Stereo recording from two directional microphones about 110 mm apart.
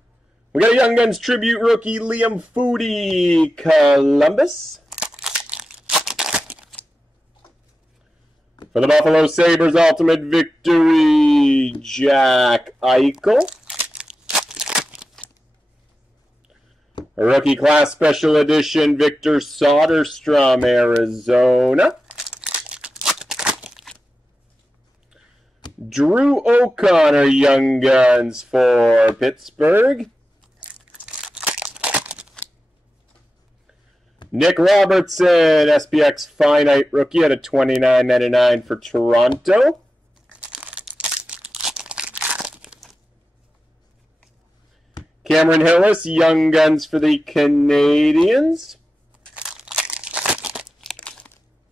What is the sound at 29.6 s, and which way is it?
Speech, 20° right (ahead or behind).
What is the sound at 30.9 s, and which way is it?
Crumpling, 5° right (ahead or behind).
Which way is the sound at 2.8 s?
Centre (ahead or behind).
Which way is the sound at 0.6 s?
10° right (ahead or behind).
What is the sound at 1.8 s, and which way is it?
Speech, 10° right (ahead or behind).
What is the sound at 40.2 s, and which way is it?
Crumpling, 10° right (ahead or behind).